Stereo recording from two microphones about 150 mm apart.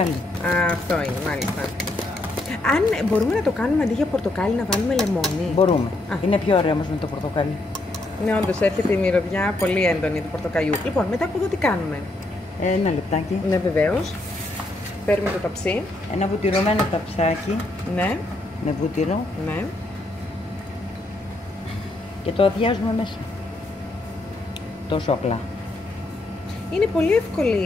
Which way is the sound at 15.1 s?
10° left (ahead or behind).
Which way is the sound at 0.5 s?
5° left (ahead or behind).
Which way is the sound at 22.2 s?
40° left (ahead or behind).